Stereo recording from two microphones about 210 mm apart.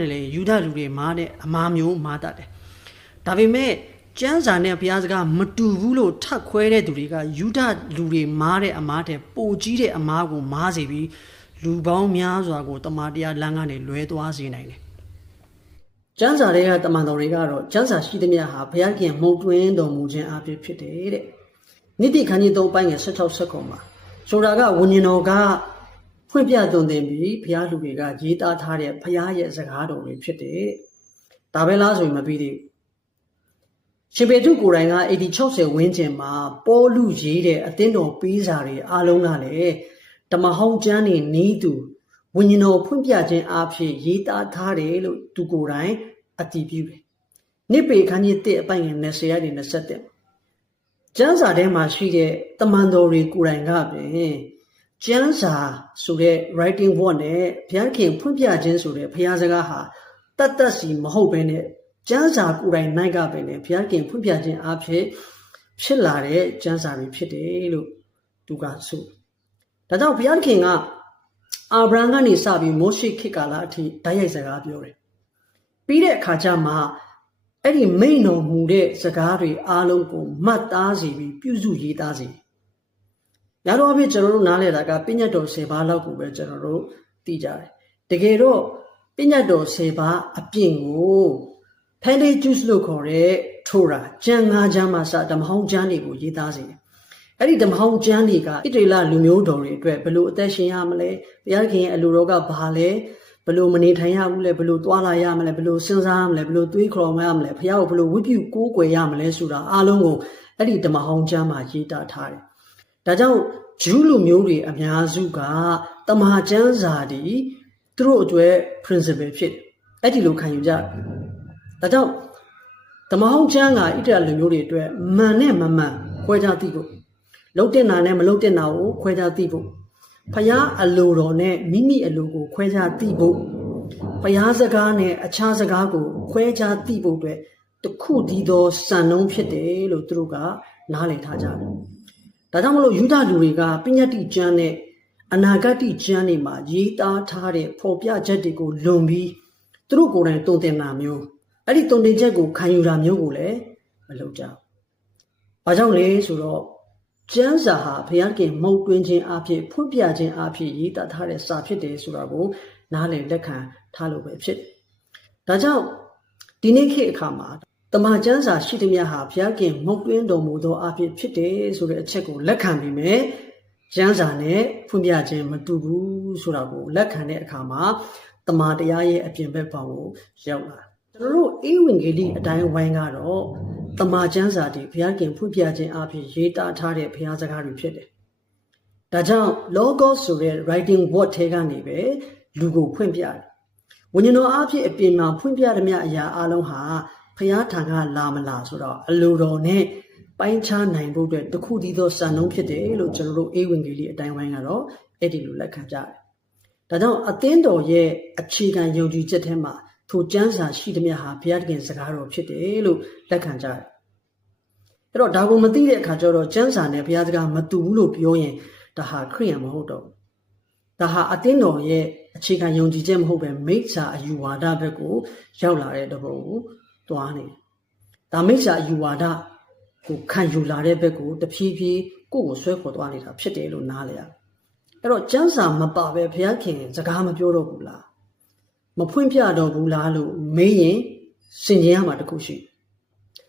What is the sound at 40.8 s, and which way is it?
Speech, 5° right (ahead or behind).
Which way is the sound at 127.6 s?
5° right (ahead or behind).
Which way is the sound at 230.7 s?
5° right (ahead or behind).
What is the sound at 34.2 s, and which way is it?
Speech, 5° right (ahead or behind).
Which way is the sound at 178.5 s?
5° right (ahead or behind).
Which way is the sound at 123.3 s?
5° right (ahead or behind).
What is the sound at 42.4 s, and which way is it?
Speech, 5° right (ahead or behind).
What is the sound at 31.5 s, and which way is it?
Speech, 5° right (ahead or behind).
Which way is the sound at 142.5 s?
5° right (ahead or behind).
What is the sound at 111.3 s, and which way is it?
Speech, 5° right (ahead or behind).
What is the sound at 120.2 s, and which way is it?
Speech, 5° right (ahead or behind).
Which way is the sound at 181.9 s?
5° right (ahead or behind).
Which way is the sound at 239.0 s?
5° right (ahead or behind).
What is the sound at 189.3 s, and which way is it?
Speech, 5° right (ahead or behind).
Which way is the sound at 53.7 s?
5° right (ahead or behind).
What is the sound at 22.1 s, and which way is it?
Speech, 5° right (ahead or behind).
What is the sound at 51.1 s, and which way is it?
A man's voice, 5° right (ahead or behind).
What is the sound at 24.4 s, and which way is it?
Speech, 5° right (ahead or behind).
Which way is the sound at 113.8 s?
5° right (ahead or behind).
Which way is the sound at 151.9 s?
5° right (ahead or behind).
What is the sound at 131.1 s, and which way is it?
Speech, 5° right (ahead or behind).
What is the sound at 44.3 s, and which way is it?
A man's voice, centre (ahead or behind).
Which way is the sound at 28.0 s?
5° right (ahead or behind).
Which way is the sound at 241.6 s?
5° right (ahead or behind).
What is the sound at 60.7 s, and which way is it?
Speech, 20° right (ahead or behind).